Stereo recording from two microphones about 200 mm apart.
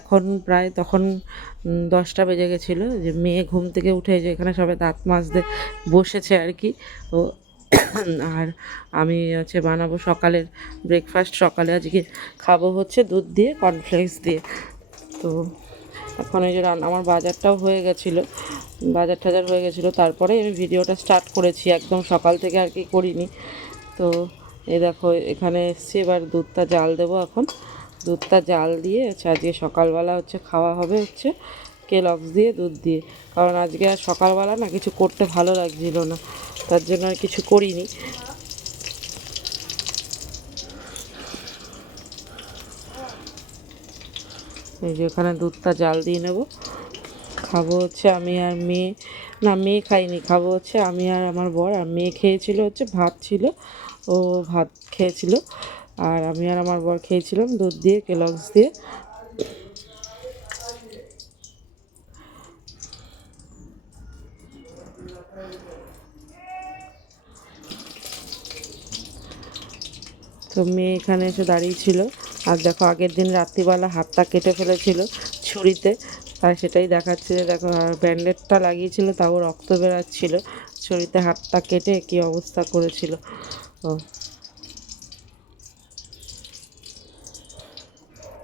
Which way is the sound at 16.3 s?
40° right (ahead or behind).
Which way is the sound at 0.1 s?
50° right (ahead or behind).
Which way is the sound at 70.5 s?
50° right (ahead or behind).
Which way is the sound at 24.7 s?
35° right (ahead or behind).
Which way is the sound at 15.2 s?
30° right (ahead or behind).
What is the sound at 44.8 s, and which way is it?
A woman's voice, 35° right (ahead or behind).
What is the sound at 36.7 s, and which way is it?
Speech, 40° right (ahead or behind).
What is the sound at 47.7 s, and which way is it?
A woman's voice, 35° right (ahead or behind).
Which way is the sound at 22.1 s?
40° right (ahead or behind).